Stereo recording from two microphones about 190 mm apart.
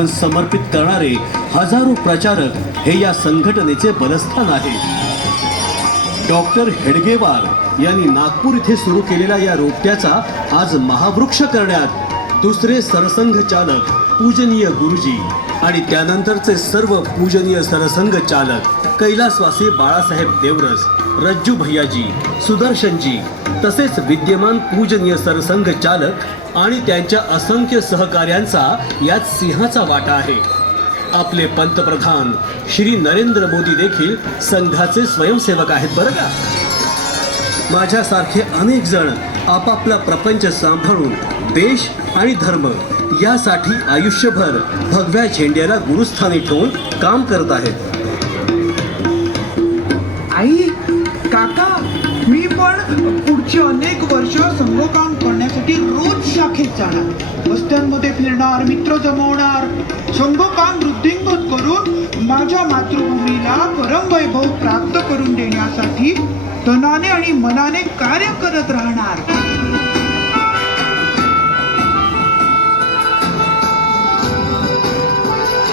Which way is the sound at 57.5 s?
40° left (ahead or behind).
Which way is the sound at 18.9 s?
55° left (ahead or behind).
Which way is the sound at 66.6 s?
50° left (ahead or behind).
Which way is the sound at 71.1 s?
60° left (ahead or behind).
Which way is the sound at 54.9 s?
55° left (ahead or behind).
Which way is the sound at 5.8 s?
45° left (ahead or behind).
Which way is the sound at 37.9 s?
60° left (ahead or behind).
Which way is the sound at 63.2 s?
40° left (ahead or behind).